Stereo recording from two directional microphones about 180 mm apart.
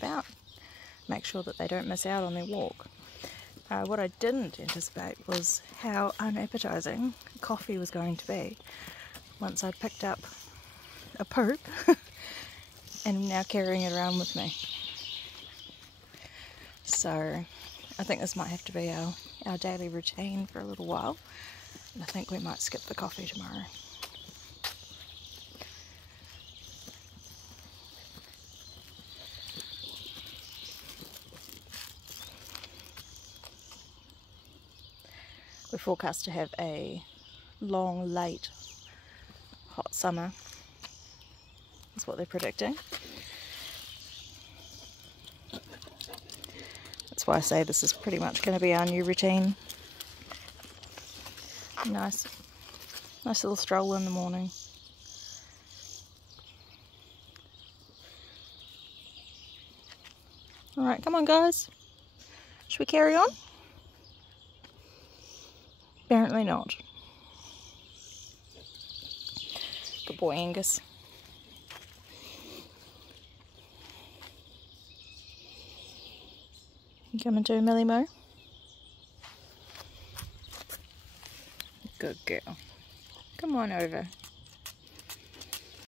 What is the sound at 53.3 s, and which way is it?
Speech, 5° right (ahead or behind).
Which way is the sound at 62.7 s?
10° right (ahead or behind).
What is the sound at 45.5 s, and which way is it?
Pig, centre (ahead or behind).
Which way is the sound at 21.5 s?
5° left (ahead or behind).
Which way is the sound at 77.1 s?
15° right (ahead or behind).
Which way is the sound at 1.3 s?
15° left (ahead or behind).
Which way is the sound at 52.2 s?
10° left (ahead or behind).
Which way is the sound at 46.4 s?
15° right (ahead or behind).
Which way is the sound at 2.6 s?
15° left (ahead or behind).